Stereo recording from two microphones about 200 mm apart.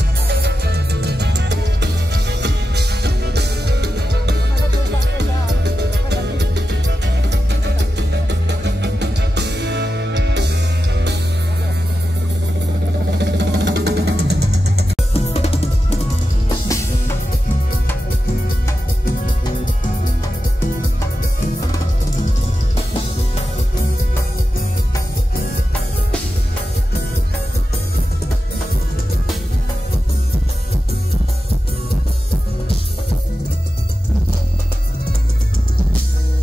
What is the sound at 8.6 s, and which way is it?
Music, 60° right (ahead or behind).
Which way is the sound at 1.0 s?
55° right (ahead or behind).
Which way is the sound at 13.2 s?
60° right (ahead or behind).